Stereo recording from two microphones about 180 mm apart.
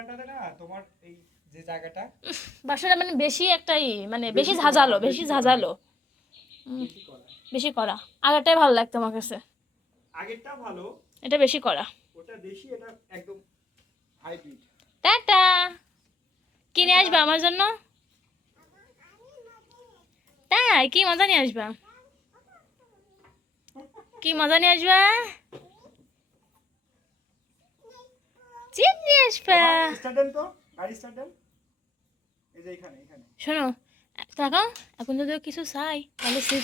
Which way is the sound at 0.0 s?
55° right (ahead or behind).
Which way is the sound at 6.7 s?
25° left (ahead or behind).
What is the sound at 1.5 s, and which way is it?
Speech, 65° right (ahead or behind).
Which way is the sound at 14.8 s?
5° right (ahead or behind).